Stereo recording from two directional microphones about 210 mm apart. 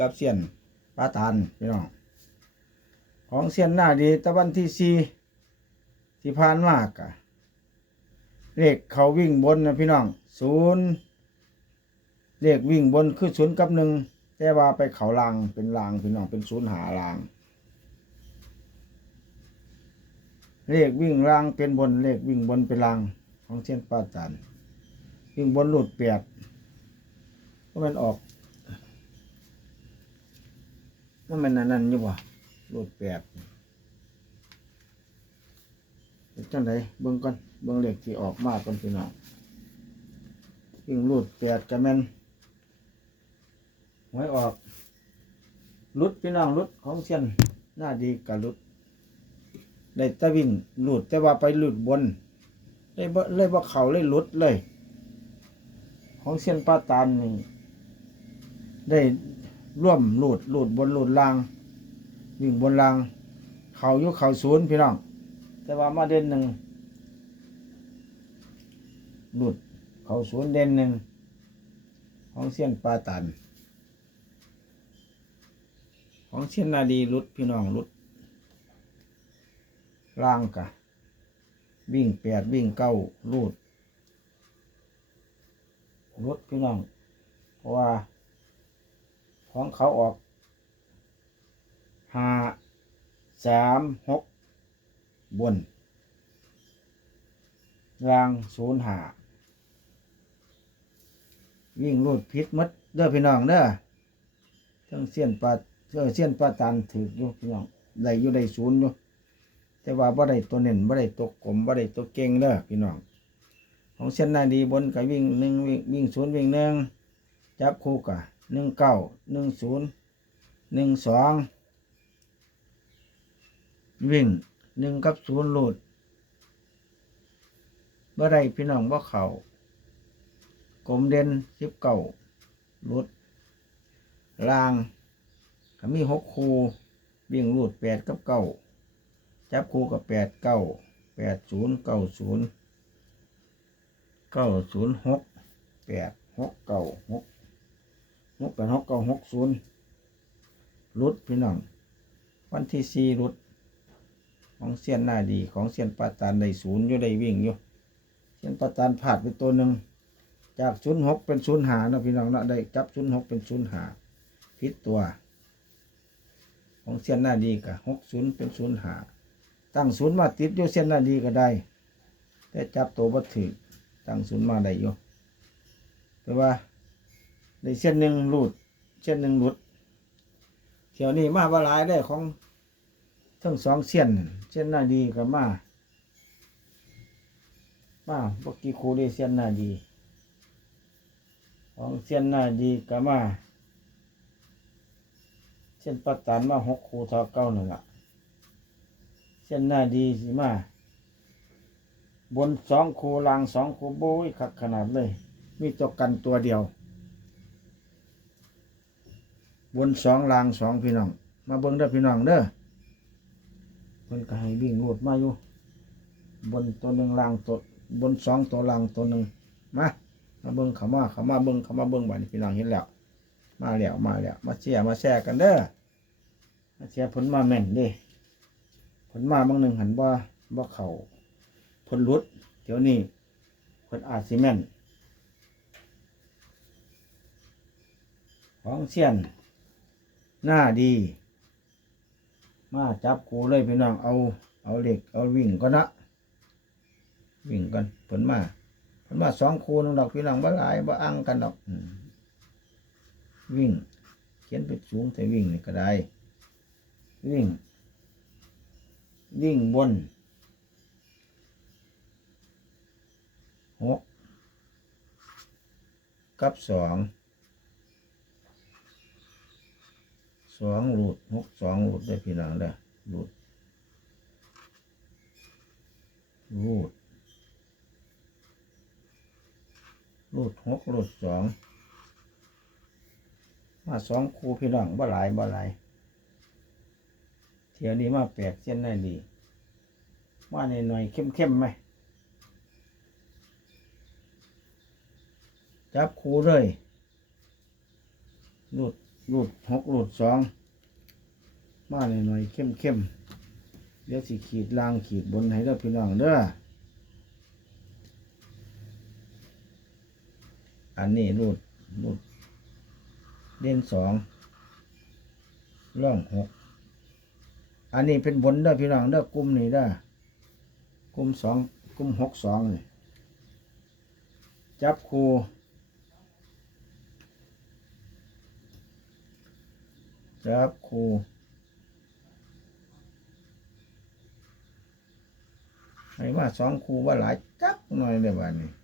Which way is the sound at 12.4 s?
45° left (ahead or behind).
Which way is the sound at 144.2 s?
45° left (ahead or behind).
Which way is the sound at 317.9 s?
50° left (ahead or behind).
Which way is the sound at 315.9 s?
55° left (ahead or behind).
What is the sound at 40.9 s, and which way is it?
Speech, 20° left (ahead or behind).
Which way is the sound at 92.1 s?
40° left (ahead or behind).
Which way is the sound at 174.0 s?
45° left (ahead or behind).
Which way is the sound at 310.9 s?
55° left (ahead or behind).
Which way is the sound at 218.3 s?
50° left (ahead or behind).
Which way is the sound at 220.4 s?
45° left (ahead or behind).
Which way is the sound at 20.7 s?
45° left (ahead or behind).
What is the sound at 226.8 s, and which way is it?
Speech, 35° left (ahead or behind).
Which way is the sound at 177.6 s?
35° left (ahead or behind).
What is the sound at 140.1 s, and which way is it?
Speech, 45° left (ahead or behind).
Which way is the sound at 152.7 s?
45° left (ahead or behind).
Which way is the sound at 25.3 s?
45° left (ahead or behind).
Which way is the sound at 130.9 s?
50° left (ahead or behind).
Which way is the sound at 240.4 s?
50° left (ahead or behind).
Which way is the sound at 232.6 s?
40° left (ahead or behind).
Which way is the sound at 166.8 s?
45° left (ahead or behind).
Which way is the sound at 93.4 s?
40° left (ahead or behind).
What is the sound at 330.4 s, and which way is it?
Speech, 50° left (ahead or behind).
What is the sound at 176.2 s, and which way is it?
Speech, 50° left (ahead or behind).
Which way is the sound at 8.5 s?
45° left (ahead or behind).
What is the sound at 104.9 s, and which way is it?
Speech, 45° left (ahead or behind).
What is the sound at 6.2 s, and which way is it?
Speech, 45° left (ahead or behind).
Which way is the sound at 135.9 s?
45° left (ahead or behind).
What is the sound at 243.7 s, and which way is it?
Speech, 50° left (ahead or behind).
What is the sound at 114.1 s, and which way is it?
A man's voice, 45° left (ahead or behind).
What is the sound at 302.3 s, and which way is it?
Speech, 45° left (ahead or behind).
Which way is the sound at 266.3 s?
50° left (ahead or behind).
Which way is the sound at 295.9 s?
50° left (ahead or behind).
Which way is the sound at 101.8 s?
45° left (ahead or behind).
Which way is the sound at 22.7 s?
45° left (ahead or behind).